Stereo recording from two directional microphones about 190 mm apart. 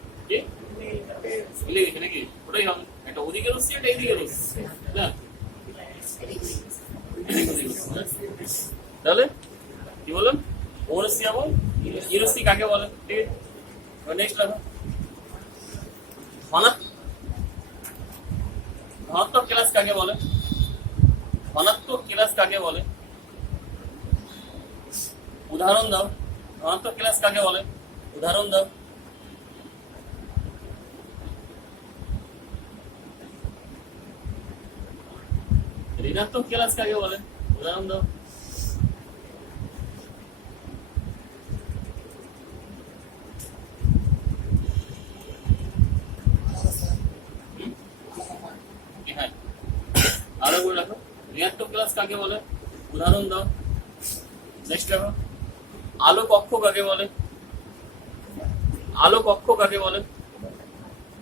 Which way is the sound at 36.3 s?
10° right (ahead or behind).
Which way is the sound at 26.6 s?
15° right (ahead or behind).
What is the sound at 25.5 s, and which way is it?
A man's voice, 25° right (ahead or behind).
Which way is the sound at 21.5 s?
20° right (ahead or behind).